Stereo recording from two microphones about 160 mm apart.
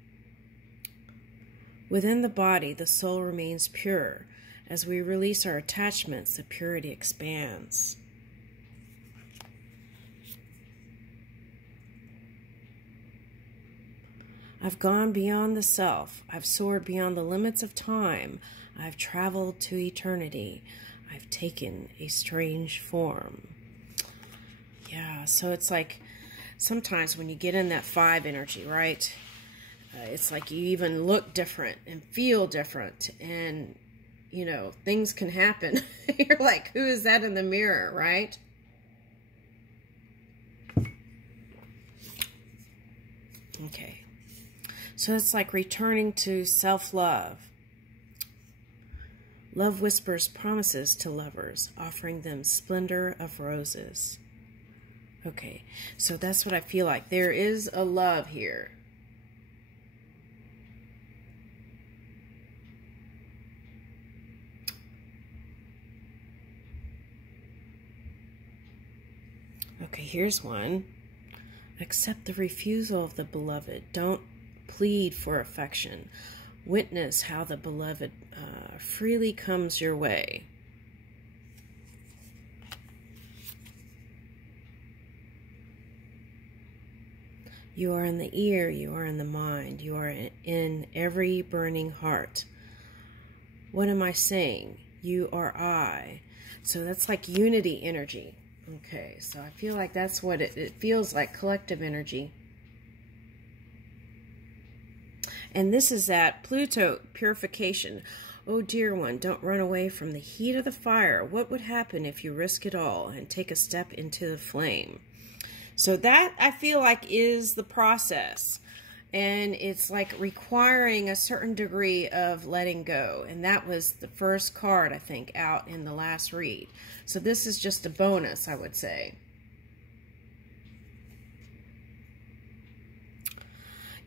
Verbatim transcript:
Within the body, the soul remains pure. As we release our attachments, the purity expands. I've gone beyond the self. I've soared beyond the limits of time. I've traveled to eternity. I've taken a strange form. Yeah, so it's like sometimes when you get in that five energy, right? Uh, it's like you even look different and feel different. And, you know, things can happen. You're like, who is that in the mirror, right? Okay. So it's like returning to self-love. Love whispers promises to lovers, offering them splendor of roses. Okay, so that's what I feel like. There is a love here. Okay, here's one. Accept the refusal of the beloved. Don't plead for affection. Witness how the beloved uh, freely comes your way. You are in the ear, you are in the mind, you are in every burning heart. What am I saying? You are I. So that's like unity energy. Okay, so I feel like that's what it, it feels like, collective energy. And this is that Pluto purification. Oh, dear one, don't run away from the heat of the fire. What would happen if you risk it all and take a step into the flame? So that, I feel like, is the process. And it's like requiring a certain degree of letting go. And that was the first card, I think, out in the last read. So this is just a bonus, I would say.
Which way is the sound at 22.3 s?
60° right (ahead or behind).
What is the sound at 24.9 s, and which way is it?
Speech, 55° right (ahead or behind).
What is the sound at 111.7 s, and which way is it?
Speech, 65° right (ahead or behind).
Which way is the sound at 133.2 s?
55° right (ahead or behind).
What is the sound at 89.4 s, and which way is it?
Speech, 65° right (ahead or behind).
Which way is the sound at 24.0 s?
55° right (ahead or behind).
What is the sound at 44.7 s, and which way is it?
Speech, 60° right (ahead or behind).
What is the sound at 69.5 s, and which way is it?
Speech, 45° right (ahead or behind).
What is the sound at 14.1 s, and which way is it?
Speech, 55° right (ahead or behind).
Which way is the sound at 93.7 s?
70° right (ahead or behind).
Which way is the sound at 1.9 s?
60° right (ahead or behind).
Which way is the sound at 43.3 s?
65° right (ahead or behind).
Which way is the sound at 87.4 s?
60° right (ahead or behind).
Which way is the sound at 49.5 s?
65° right (ahead or behind).